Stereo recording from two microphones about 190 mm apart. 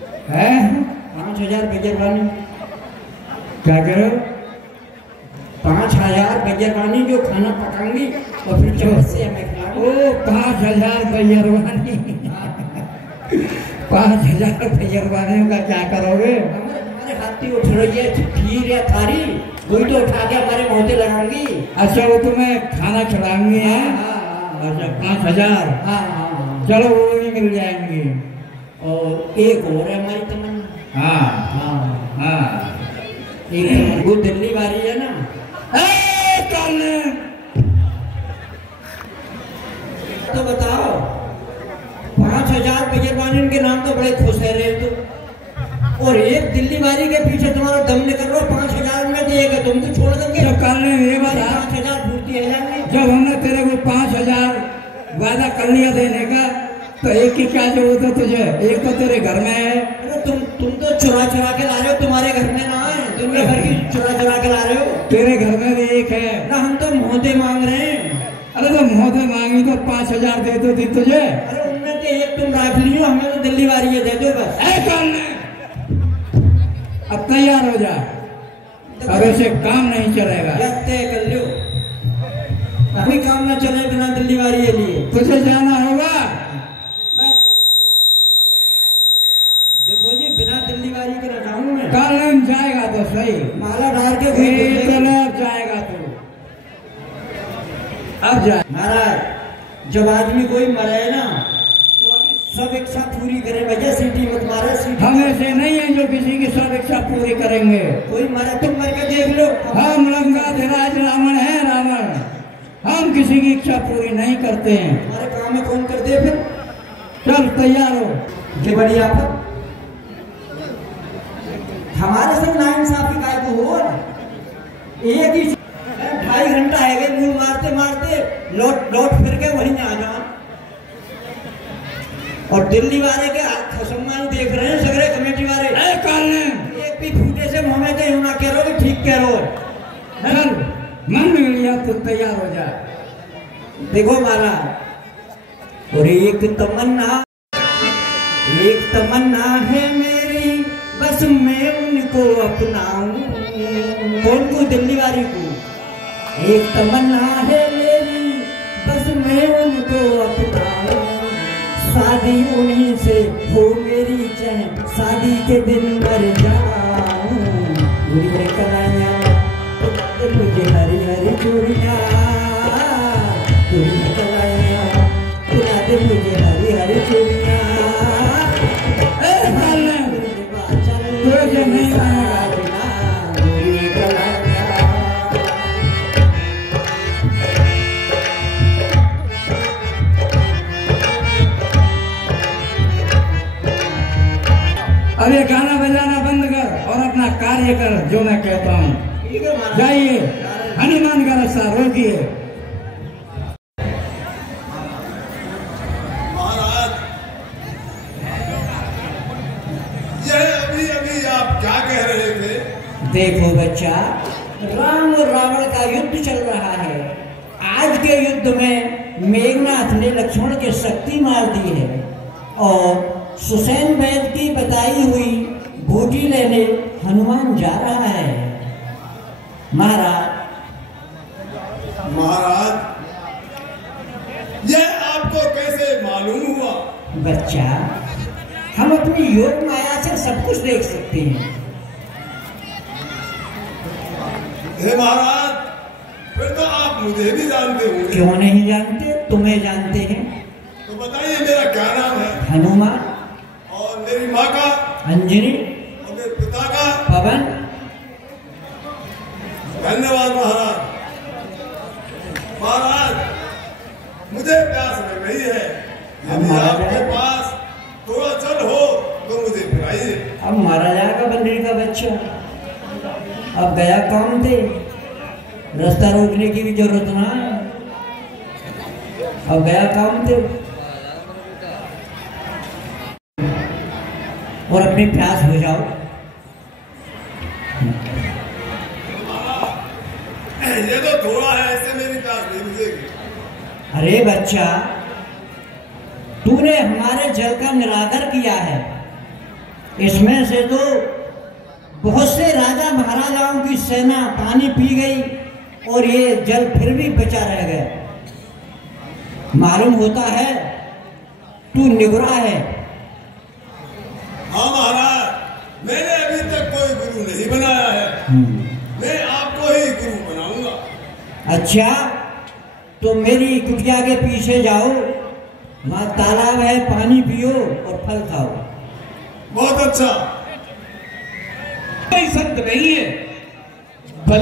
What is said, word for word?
है पाँच हजार बजर वाली क्या कह रहे हो? पाँच हजार बजर वाली जो खाना पकाएंगी और फिर चौथ से हमें खिलाओ। ओ पाँच हजार बजर वाली पाँच हजार बजर वालियों का क्या करोगे? हमारे हाथी उठ रही है खीर या थारी वही तो उठा के हमारे मोहते लगाऊंगी। अच्छा वो तुम्हें खाना खिलाएंगी हैं? अच्छा पाँच हजार हाँ हाँ चलो वो भी मिल जाएंगे। और एक और है हमारी तमन्ना। हाँ हाँ हाँ एक वो दिल्ली वाली है ना। तो बताओ पाँच हजार बजरवानी के नाम तो बड़े खुश है रहे तो और एक दिल्ली वाली के पीछे तुम्हारा दम निकल रहा पाँच हजार में दिएगा तुम तो छोड़ देंगे। जब कल ने ये बात पाँच हजार पूर्ति है जाएंगे। जब हमने तेरे को पाँच हजार वादा कर लिया देने का तो एक की क्या जरूरत है तुझे? एक तो तेरे घर में है। अरे तुम तुम तो चुरा चुरा के ला रहे हो तुम्हारे घर में ना है दुनिया भर की चुरा चुरा के ला रहे हो। तेरे घर में भी एक है ना। हम तो मोहते मांग रहे हैं। अरे तो मोहते मांगी तो पाँच हजार दे दो थी तुझे। अरे उनमें तो एक तुम रख लियो हमें तो दिल्ली वाली दे दो बस। अब तैयार हो जा अब ऐसे काम नहीं चलेगा। तय कर लो कोई काम ना चले बिना दिल्ली वाली के लिए। तुझे जाना होगा। देखो जी बिना दिल्ली वाली के ना जाऊं मैं। कल जाएगा तो सही माला डाल के जाएगा तो अब जाए। महाराज जब आदमी कोई मरे ना तो अभी सब इच्छा पूरी करे वजह सीटी मत मारे। सीटी हम ऐसे नहीं है जो किसी की सब इच्छा पूरी करेंगे। कोई मरे तुम मर के देख लो। हम लंकाधिराज रावण है रावण हम किसी की इच्छा पूरी नहीं करते हैं। हमारे काम में कौन करते हैं फिर? चल तैयार हो कि बड़ी आप हमारे सब नाइंसाफी काय को हो एक ही ढाई घंटा है गए मुंह मारते मारते लौट लौट फिर के वहीं आ जाओ। और दिल्ली वाले के सम्मान देख रहे हैं सगरे कमेटी वाले। एक भी फूटे से मुँह में कहीं ना कह रहे ठीक कह रहे हो। मन में लिया तो तैयार हो जा। देखो माला और एक तमन्ना एक तमन्ना है मेरी बस मैं उनको अपनाऊं। कौन को? दिल्ली वाली को। एक तमन्ना है मेरी बस मैं उनको अपनाऊं। शादी उन्हीं से हो मेरी चाहे शादी के दिन मर जाऊं। मुझे कलाया मुझे हरी हरी चूड़ियाँ तुझे कलाया तुला दे मुझे हरी हरी चूड़ियाँ। अब ये गाना बजाना बंद कर और अपना कार्य कर, जो मैं कहता हूँ। जाइए हनुमान का रास्ता रोकिए। महाराज, ये अभी अभी आप क्या कह रहे थे? देखो बच्चा, राम और रावण का युद्ध चल रहा है। आज के युद्ध में मेघनाथ ने लक्ष्मण के शक्ति मार दी है और सुसैन वैद की बताई हुई बूटी लेने हनुमान जा रहा है। महाराज महाराज यह आपको कैसे मालूम हुआ? बच्चा, हम अपनी योग माया से सब कुछ देख सकते हैं। हे महाराज, फिर तो आप मुझे भी जानते होंगे। क्यों नहीं जानते, तुम्हें जानते हैं। तो बताइए, मेरा क्या नाम है? हनुमान। और मेरी माँ का? अंजनी। और मेरे पिता का? पवन। धन्यवाद महाराज। महाराज, मुझे प्यास लग रही है, यदि आपके पास थोड़ा जल हो तो मुझे पिलाइए। अब मारा जाएगा बंदरी का बच्चा, अब गया काम थे, रास्ता रोकने की भी जरूरत ना है, अब गया काम थे और अपनी प्यास बुझाओ। ये तो थोड़ा है, ऐसे मेरी प्यास नहीं बुझेगी। अरे बच्चा, तूने हमारे जल का निरादर किया है, इसमें से तो बहुत से राजा महाराजाओं की सेना पानी पी गई और ये जल फिर भी बचा रह गया। मालूम होता है तू निगुरा है। हाँ महाराज, मैंने अभी तक कोई गुरु नहीं बनाया है, मैं आपको ही गुरु बनाऊंगा। अच्छा, तो मेरी कुटिया के पीछे जाओ, वहाँ तालाब है, पानी पियो और फल खाओ। बहुत अच्छा। कोई संत नहीं है,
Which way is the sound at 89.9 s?
55° right (ahead or behind).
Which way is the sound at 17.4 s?
50° right (ahead or behind).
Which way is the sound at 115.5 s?
55° right (ahead or behind).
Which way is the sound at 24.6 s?
50° right (ahead or behind).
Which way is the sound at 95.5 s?
55° right (ahead or behind).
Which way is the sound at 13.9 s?
50° right (ahead or behind).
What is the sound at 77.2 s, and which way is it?
A man's voice, 55° right (ahead or behind).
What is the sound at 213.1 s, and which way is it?
A man's voice, 55° right (ahead or behind).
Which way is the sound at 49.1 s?
55° right (ahead or behind).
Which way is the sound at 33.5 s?
50° right (ahead or behind).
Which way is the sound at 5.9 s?
45° right (ahead or behind).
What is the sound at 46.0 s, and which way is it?
Speech, 55° right (ahead or behind).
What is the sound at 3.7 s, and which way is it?
Speech, 50° right (ahead or behind).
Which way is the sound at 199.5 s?
50° right (ahead or behind).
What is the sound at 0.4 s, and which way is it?
Speech, 45° right (ahead or behind).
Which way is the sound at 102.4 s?
55° right (ahead or behind).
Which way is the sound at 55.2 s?
55° right (ahead or behind).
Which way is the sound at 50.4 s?
55° right (ahead or behind).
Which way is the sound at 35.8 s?
50° right (ahead or behind).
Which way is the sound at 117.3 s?
55° right (ahead or behind).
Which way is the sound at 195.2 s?
55° right (ahead or behind).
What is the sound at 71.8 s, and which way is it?
Music, 55° right (ahead or behind).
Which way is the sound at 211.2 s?
55° right (ahead or behind).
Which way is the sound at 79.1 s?
55° right (ahead or behind).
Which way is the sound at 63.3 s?
55° right (ahead or behind).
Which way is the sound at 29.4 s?
50° right (ahead or behind).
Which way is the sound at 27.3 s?
50° right (ahead or behind).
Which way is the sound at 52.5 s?
50° right (ahead or behind).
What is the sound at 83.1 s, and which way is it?
A man's voice, 55° right (ahead or behind).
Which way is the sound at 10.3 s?
50° right (ahead or behind).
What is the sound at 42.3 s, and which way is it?
A man's voice, 50° right (ahead or behind).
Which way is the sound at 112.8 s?
55° right (ahead or behind).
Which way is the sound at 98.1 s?
55° right (ahead or behind).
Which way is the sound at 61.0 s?
50° right (ahead or behind).